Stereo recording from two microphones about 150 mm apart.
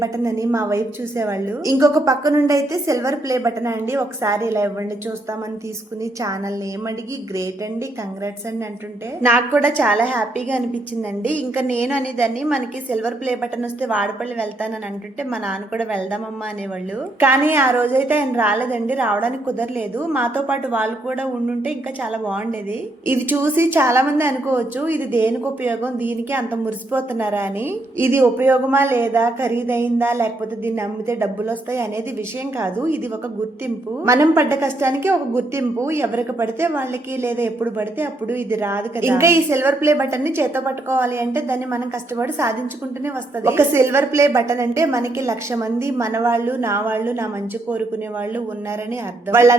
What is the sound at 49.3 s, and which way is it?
A woman's voice, 20° right (ahead or behind).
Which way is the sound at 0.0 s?
20° right (ahead or behind).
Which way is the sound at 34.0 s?
20° right (ahead or behind).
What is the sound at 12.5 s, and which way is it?
A woman's voice, 10° right (ahead or behind).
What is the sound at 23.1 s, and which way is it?
A woman's voice, 15° right (ahead or behind).